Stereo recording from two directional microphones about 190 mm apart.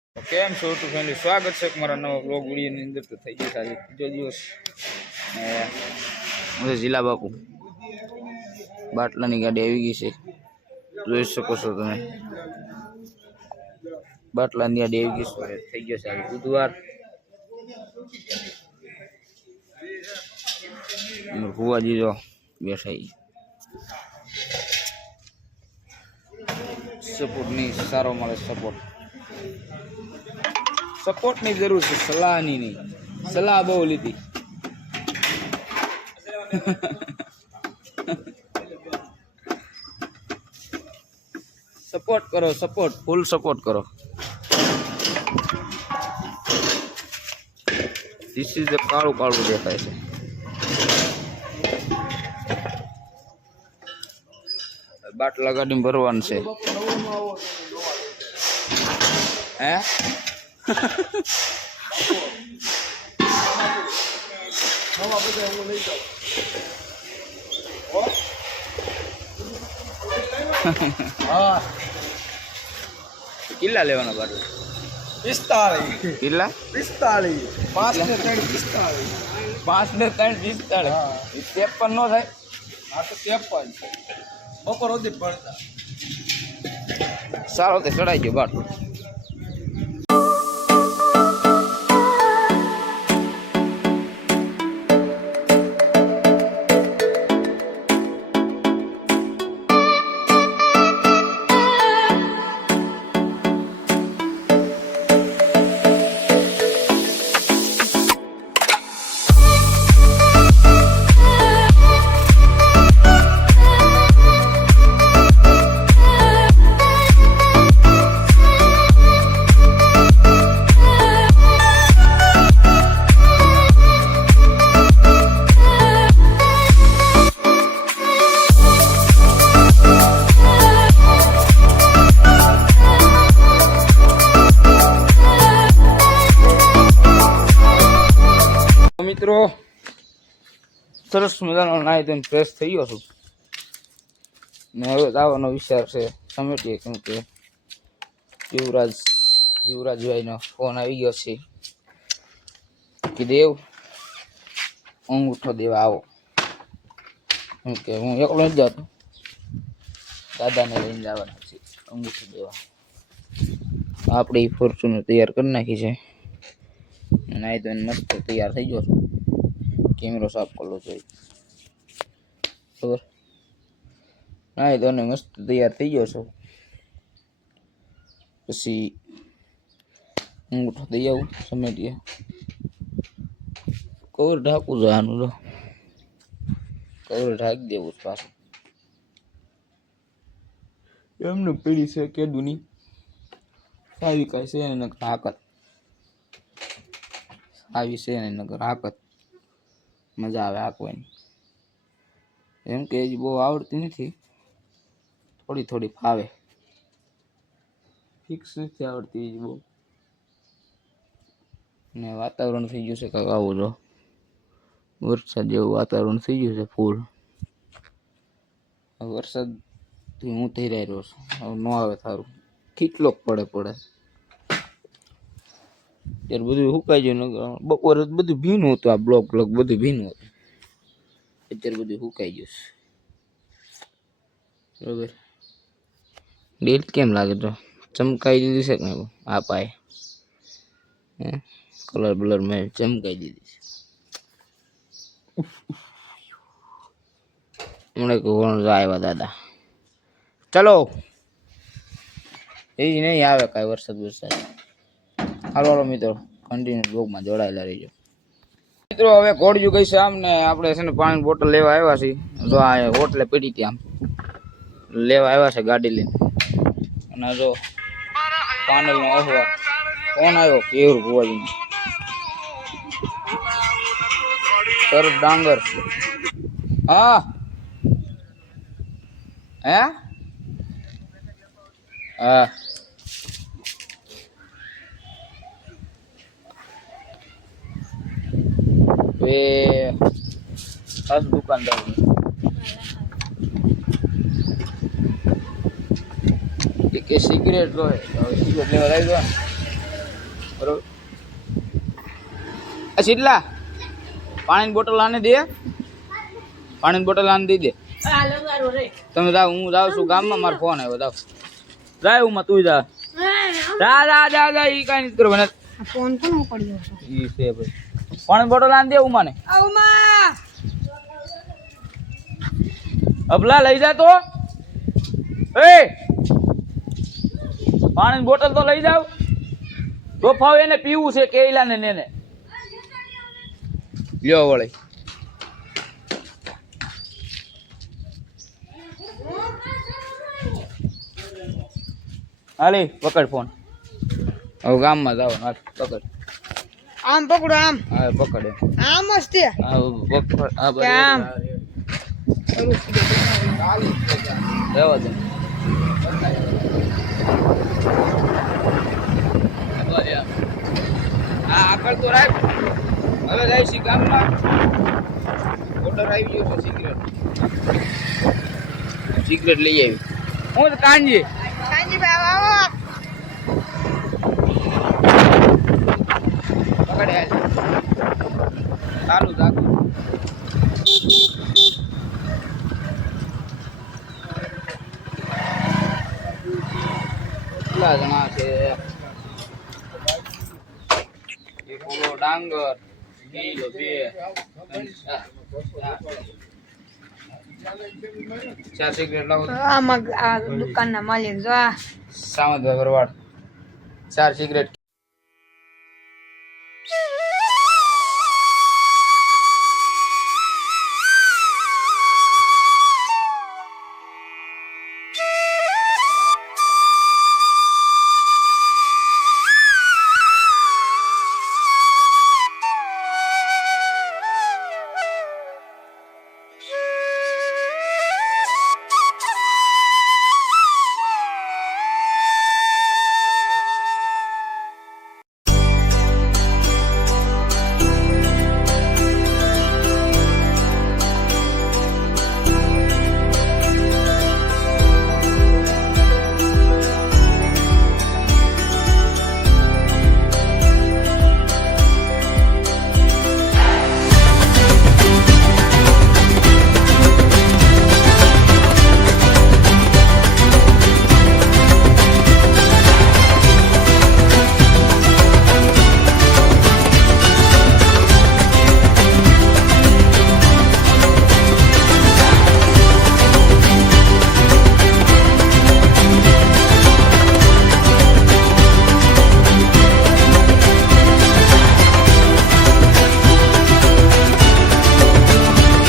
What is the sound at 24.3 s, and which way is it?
Music, 20° left (ahead or behind).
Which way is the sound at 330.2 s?
15° right (ahead or behind).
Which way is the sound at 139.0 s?
25° left (ahead or behind).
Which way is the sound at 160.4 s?
20° left (ahead or behind).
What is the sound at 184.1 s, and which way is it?
Speech, 45° left (ahead or behind).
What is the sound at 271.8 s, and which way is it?
Music, 10° left (ahead or behind).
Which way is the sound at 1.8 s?
20° left (ahead or behind).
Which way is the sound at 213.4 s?
5° right (ahead or behind).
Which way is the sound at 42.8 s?
45° left (ahead or behind).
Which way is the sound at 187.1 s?
30° left (ahead or behind).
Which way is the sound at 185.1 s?
30° right (ahead or behind).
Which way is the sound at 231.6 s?
Centre (ahead or behind).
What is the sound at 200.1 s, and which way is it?
Speech, 10° left (ahead or behind).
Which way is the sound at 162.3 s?
20° left (ahead or behind).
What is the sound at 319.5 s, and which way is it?
Speech, 55° right (ahead or behind).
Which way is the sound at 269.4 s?
10° right (ahead or behind).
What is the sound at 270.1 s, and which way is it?
Speech, 50° left (ahead or behind).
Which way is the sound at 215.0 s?
15° right (ahead or behind).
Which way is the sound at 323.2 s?
5° right (ahead or behind).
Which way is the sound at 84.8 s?
35° left (ahead or behind).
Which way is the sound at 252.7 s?
10° left (ahead or behind).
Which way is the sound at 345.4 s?
5° left (ahead or behind).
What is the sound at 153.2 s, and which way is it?
Speech, 25° left (ahead or behind).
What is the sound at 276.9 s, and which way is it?
Speech, 35° left (ahead or behind).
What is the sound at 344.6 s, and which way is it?
A man's voice, 10° right (ahead or behind).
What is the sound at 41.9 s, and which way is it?
Speech, 25° left (ahead or behind).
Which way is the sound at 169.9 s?
20° left (ahead or behind).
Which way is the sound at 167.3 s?
15° left (ahead or behind).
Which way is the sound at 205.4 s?
15° left (ahead or behind).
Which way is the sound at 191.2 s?
35° left (ahead or behind).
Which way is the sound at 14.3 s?
20° right (ahead or behind).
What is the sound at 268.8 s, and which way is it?
Speech, centre (ahead or behind).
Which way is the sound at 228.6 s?
10° right (ahead or behind).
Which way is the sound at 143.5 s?
Centre (ahead or behind).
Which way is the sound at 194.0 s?
40° left (ahead or behind).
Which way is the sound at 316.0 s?
45° right (ahead or behind).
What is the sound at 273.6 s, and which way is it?
Music, 40° right (ahead or behind).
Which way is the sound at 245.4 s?
20° left (ahead or behind).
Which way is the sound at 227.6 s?
25° left (ahead or behind).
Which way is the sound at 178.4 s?
20° left (ahead or behind).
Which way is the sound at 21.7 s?
10° right (ahead or behind).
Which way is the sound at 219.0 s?
25° left (ahead or behind).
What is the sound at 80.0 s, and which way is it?
Speech, 20° left (ahead or behind).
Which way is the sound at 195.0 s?
20° left (ahead or behind).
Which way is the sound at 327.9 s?
10° right (ahead or behind).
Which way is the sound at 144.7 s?
15° left (ahead or behind).